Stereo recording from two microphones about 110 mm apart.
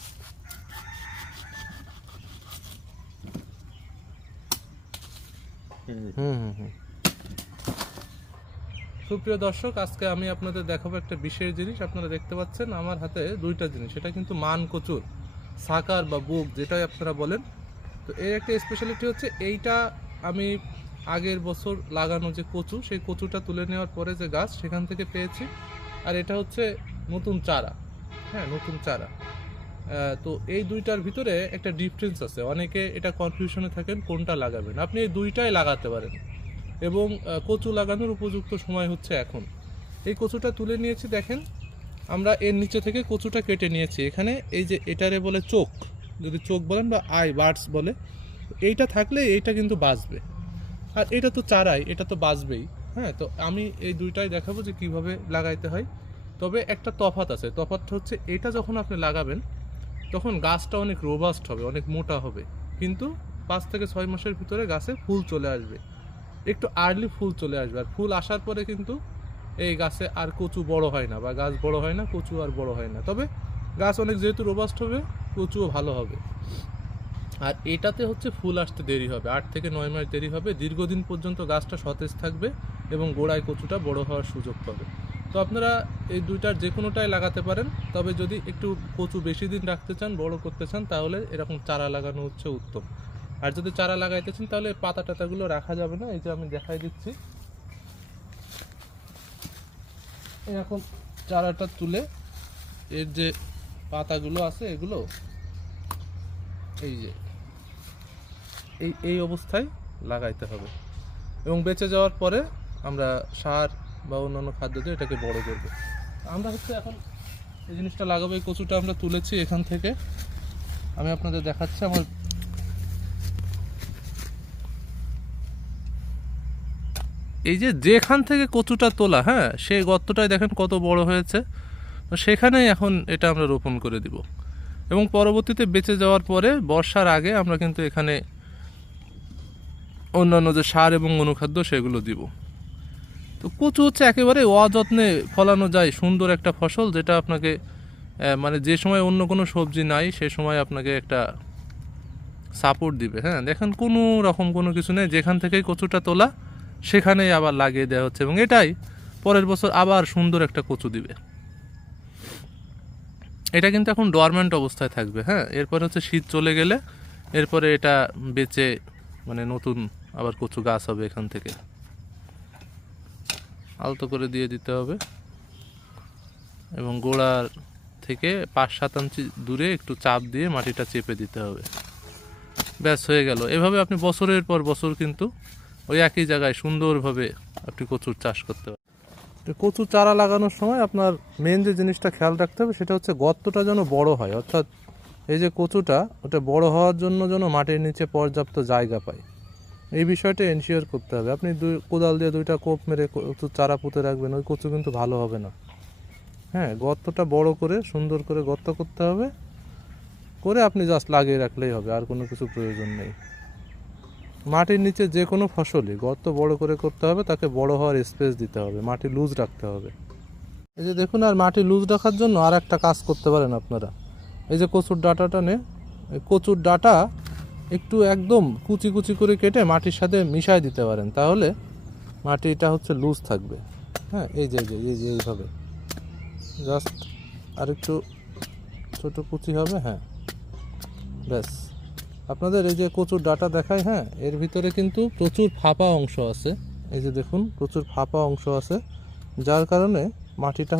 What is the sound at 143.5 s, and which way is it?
Speech, 15° left (ahead or behind).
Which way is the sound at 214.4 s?
30° right (ahead or behind).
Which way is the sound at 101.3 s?
40° right (ahead or behind).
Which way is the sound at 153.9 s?
15° right (ahead or behind).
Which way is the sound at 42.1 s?
45° right (ahead or behind).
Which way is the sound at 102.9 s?
80° right.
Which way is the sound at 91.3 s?
45° right (ahead or behind).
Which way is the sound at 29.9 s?
35° right (ahead or behind).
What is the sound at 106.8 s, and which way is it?
Speech, 40° right (ahead or behind).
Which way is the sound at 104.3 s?
40° right (ahead or behind).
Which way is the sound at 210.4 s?
30° right (ahead or behind).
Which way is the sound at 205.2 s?
25° right (ahead or behind).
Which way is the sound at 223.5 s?
45° right (ahead or behind).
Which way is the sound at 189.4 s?
25° right (ahead or behind).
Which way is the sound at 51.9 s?
90° right.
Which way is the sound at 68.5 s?
45° right (ahead or behind).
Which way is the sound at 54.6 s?
40° right (ahead or behind).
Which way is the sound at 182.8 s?
Centre (ahead or behind).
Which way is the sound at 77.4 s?
45° right (ahead or behind).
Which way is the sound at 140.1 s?
10° left (ahead or behind).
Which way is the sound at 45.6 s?
90° right.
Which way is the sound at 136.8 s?
5° left (ahead or behind).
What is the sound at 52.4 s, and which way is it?
Speech, 60° right (ahead or behind).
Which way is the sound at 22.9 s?
40° right (ahead or behind).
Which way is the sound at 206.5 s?
25° right (ahead or behind).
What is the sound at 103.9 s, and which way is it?
Speech, 60° right (ahead or behind).